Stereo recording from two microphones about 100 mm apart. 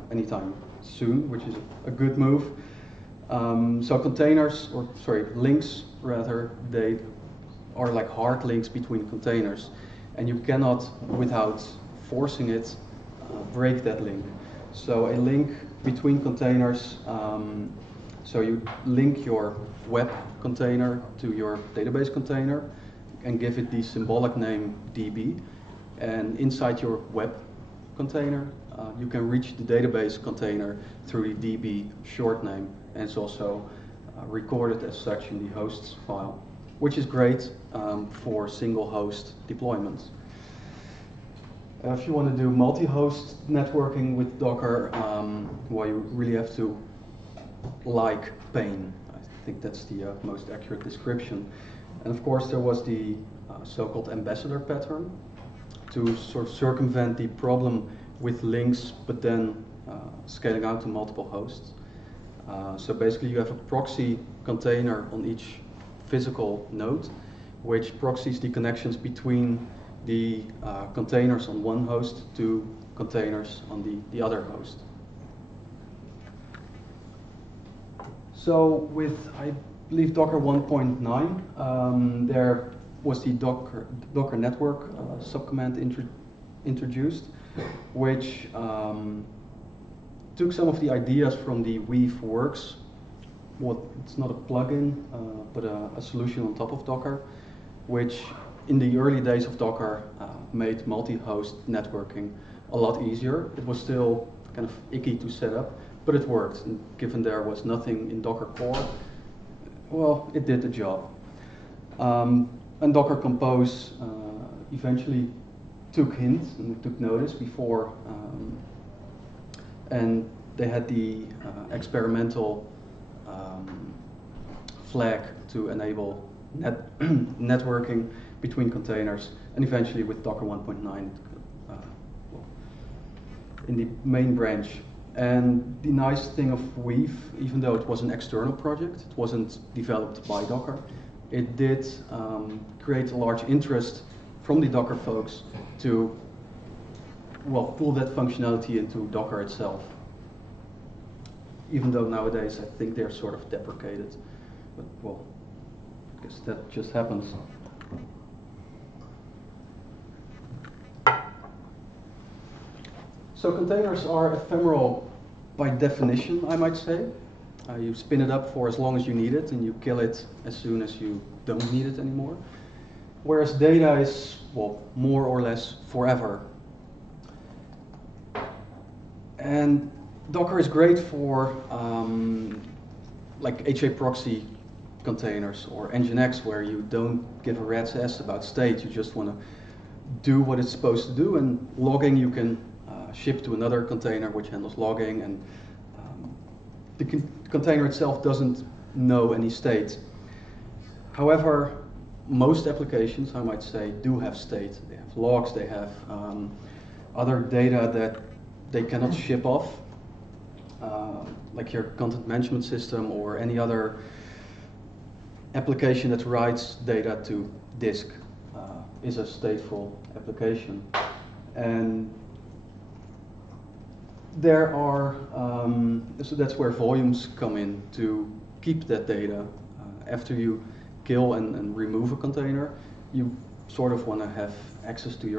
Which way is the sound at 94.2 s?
Centre (ahead or behind).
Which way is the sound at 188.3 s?
5° left (ahead or behind).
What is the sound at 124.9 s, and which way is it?
A man's voice, 5° left (ahead or behind).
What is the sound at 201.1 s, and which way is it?
A man's voice, 5° left (ahead or behind).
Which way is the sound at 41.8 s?
Centre (ahead or behind).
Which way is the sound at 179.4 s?
5° left (ahead or behind).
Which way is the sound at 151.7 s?
10° left (ahead or behind).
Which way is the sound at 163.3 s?
10° left (ahead or behind).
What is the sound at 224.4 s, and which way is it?
Speech, 5° left (ahead or behind).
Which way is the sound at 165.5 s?
5° left (ahead or behind).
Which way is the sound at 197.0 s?
5° left (ahead or behind).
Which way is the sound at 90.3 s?
5° left (ahead or behind).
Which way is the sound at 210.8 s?
5° left (ahead or behind).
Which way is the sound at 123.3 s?
5° left (ahead or behind).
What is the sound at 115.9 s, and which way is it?
A man's voice, 5° left (ahead or behind).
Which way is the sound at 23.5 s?
5° left (ahead or behind).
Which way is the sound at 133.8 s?
10° left (ahead or behind).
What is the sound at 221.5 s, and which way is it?
Speech, centre (ahead or behind).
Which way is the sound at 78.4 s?
35° left (ahead or behind).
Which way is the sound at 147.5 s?
10° left (ahead or behind).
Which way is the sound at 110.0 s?
5° left (ahead or behind).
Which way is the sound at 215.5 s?
Centre (ahead or behind).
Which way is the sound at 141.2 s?
5° left (ahead or behind).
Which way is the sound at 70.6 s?
Centre (ahead or behind).